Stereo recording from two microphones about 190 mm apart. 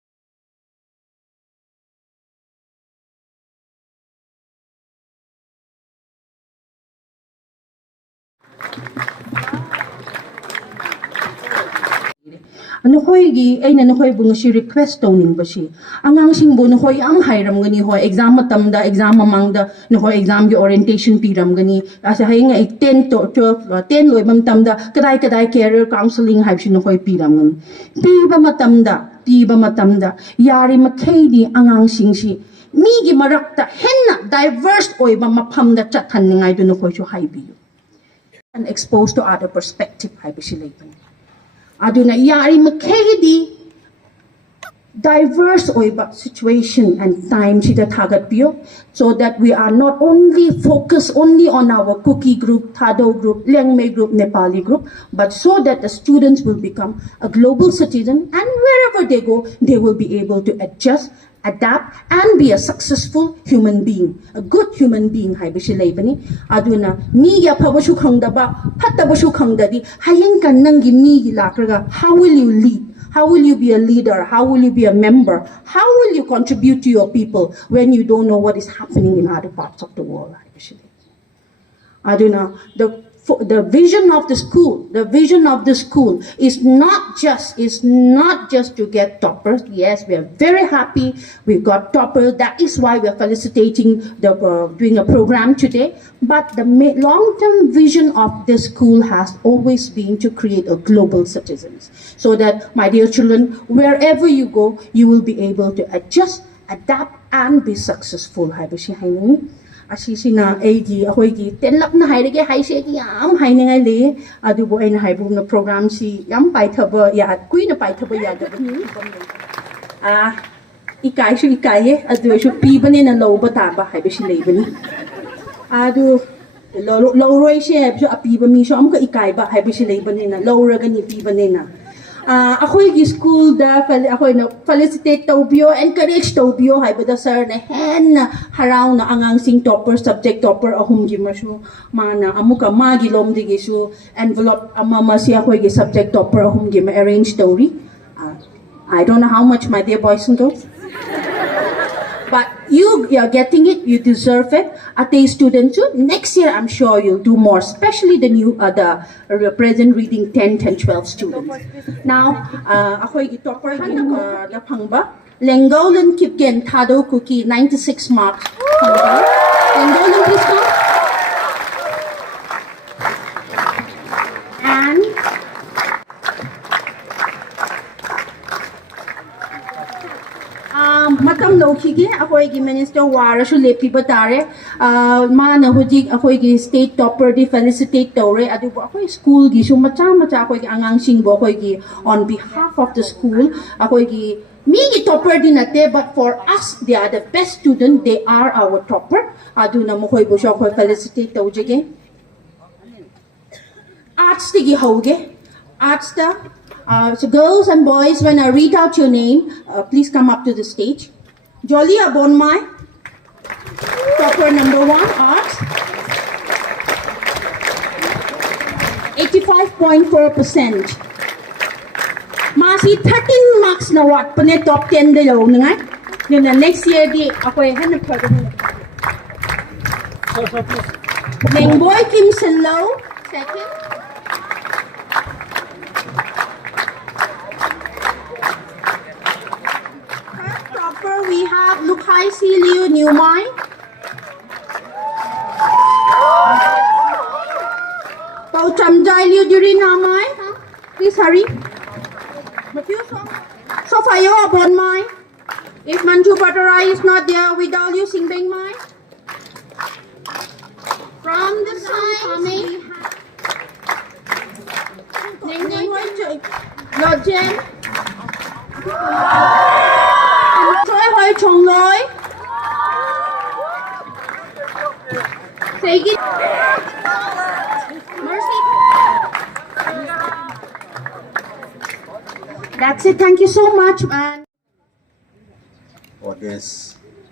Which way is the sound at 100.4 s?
65° left (ahead or behind).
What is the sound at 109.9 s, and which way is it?
A woman's voice, 60° left (ahead or behind).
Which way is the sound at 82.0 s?
60° left (ahead or behind).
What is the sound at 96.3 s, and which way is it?
A woman's voice, 60° left (ahead or behind).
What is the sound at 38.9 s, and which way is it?
A woman's voice, 60° left (ahead or behind).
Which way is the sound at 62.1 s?
60° left (ahead or behind).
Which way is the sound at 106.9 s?
60° left (ahead or behind).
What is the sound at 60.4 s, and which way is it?
A woman's voice, 60° left (ahead or behind).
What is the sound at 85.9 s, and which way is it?
Speech, 50° left (ahead or behind).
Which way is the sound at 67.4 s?
60° left (ahead or behind).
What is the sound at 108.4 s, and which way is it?
A woman's voice, 45° left (ahead or behind).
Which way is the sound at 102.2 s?
60° left (ahead or behind).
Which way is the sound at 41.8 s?
65° left (ahead or behind).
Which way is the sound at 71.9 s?
60° left (ahead or behind).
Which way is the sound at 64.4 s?
60° left (ahead or behind).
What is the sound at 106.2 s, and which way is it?
A woman's voice, 45° left (ahead or behind).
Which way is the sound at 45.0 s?
60° left (ahead or behind).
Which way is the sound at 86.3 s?
60° left (ahead or behind).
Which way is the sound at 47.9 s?
60° left (ahead or behind).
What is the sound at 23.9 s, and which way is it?
A woman's voice, 75° left (ahead or behind).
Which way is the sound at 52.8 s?
60° left (ahead or behind).